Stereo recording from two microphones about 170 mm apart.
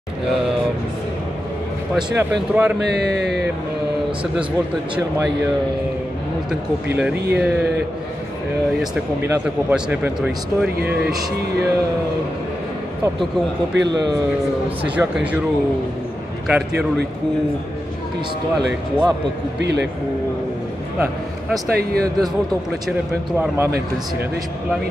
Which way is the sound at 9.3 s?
10° right (ahead or behind).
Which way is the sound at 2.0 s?
5° right (ahead or behind).